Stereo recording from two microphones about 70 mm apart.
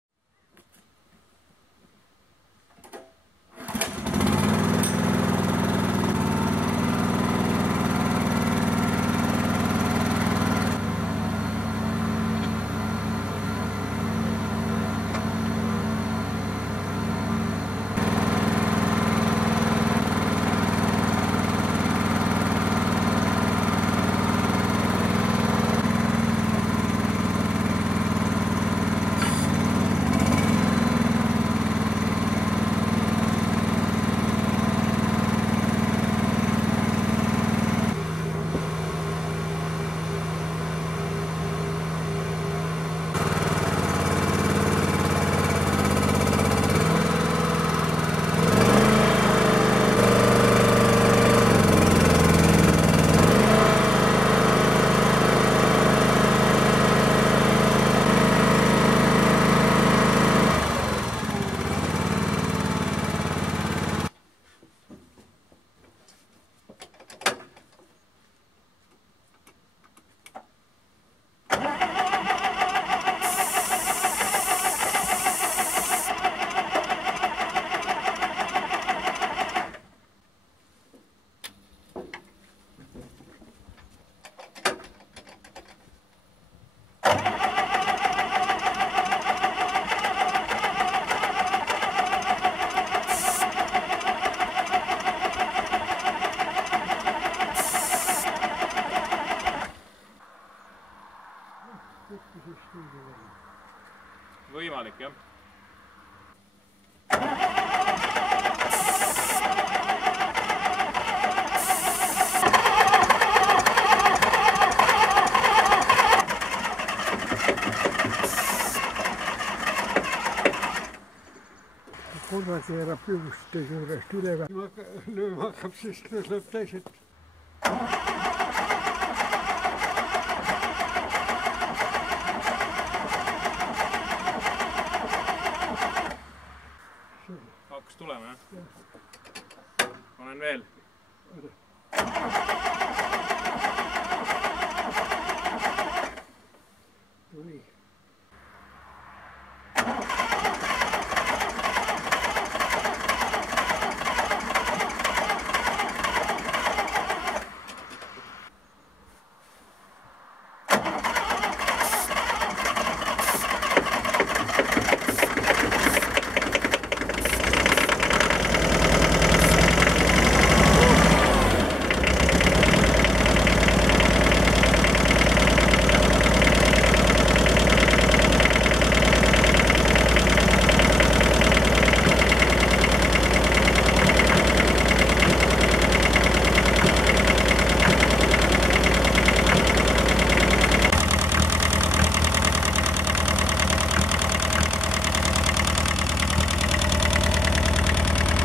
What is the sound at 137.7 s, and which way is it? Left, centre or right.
Vehicle, centre.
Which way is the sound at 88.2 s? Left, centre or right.
Centre.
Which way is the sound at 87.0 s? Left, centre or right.
Centre.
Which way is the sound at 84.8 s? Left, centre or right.
Centre.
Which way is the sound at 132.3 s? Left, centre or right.
Centre.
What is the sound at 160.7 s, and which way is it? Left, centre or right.
Vehicle, centre.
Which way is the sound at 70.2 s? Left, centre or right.
Centre.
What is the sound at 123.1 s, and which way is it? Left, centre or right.
Speech, right.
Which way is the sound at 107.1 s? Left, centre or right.
Centre.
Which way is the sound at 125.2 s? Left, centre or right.
Centre.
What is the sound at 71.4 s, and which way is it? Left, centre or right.
Vehicle, centre.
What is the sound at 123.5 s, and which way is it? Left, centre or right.
Speech, right.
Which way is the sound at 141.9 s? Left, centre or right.
Centre.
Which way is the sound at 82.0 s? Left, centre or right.
Centre.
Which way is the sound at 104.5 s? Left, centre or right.
Centre.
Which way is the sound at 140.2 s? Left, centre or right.
Centre.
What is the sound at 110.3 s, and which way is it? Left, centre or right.
Pigeon, centre.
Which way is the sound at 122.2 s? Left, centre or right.
Left.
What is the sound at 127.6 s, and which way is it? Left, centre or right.
Engine starting, centre.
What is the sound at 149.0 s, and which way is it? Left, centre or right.
Vehicle, centre.